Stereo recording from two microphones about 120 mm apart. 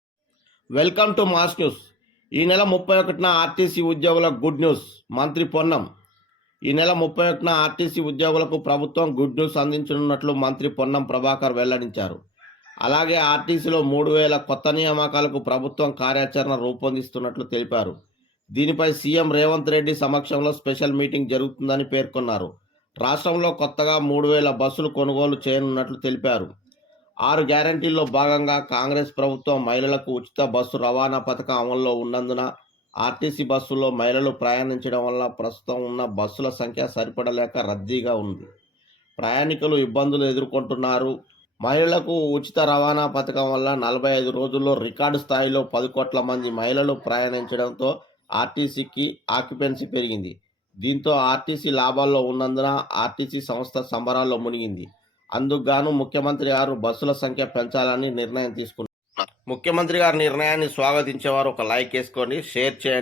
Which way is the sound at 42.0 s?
35° left (ahead or behind).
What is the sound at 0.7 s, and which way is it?
Speech, 45° left (ahead or behind).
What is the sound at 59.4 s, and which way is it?
Speech, 10° left (ahead or behind).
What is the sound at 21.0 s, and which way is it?
A man's voice, 45° left (ahead or behind).